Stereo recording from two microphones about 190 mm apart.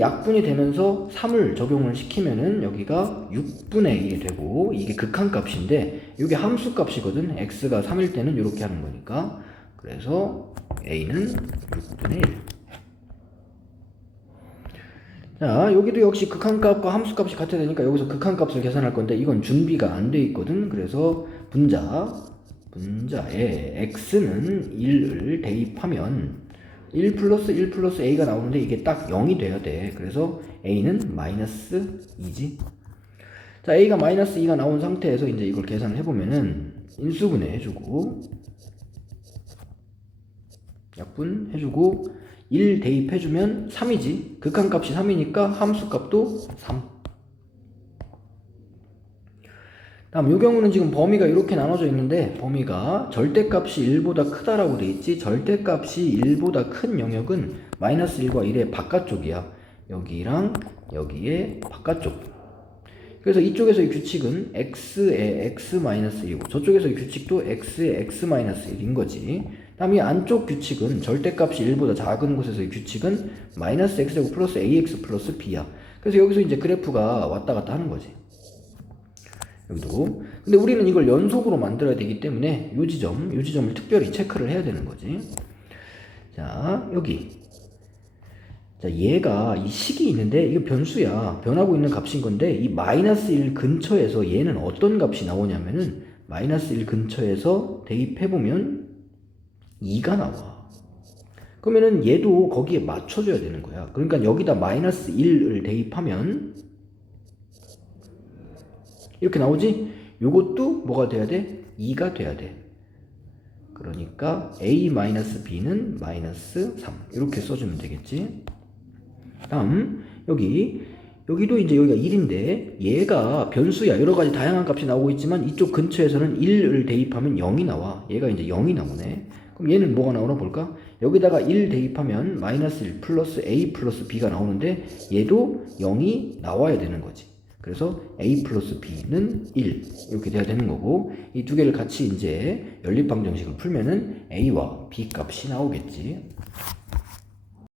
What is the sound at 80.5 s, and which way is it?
Speech, centre (ahead or behind).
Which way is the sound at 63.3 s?
5° left (ahead or behind).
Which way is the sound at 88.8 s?
5° left (ahead or behind).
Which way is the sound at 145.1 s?
10° left (ahead or behind).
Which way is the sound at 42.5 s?
Centre (ahead or behind).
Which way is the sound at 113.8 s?
5° left (ahead or behind).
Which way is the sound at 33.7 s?
5° left (ahead or behind).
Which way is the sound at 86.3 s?
5° left (ahead or behind).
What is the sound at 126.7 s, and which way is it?
A man's voice, 5° left (ahead or behind).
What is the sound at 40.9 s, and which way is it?
Speech, 5° left (ahead or behind).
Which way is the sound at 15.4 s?
Centre (ahead or behind).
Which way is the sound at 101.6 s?
5° left (ahead or behind).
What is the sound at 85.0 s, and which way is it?
A man's voice, centre (ahead or behind).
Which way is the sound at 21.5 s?
Centre (ahead or behind).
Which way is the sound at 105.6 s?
5° left (ahead or behind).